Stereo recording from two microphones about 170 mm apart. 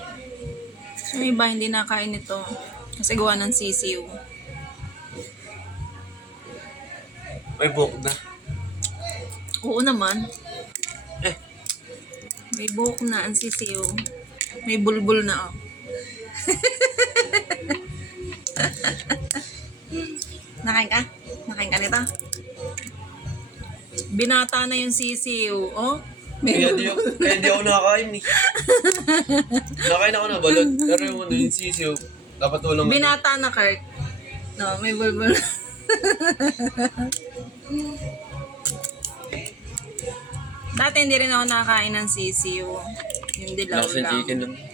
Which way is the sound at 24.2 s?
10° left (ahead or behind).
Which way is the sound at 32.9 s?
15° left (ahead or behind).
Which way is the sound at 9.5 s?
10° left (ahead or behind).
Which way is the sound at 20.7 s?
15° left (ahead or behind).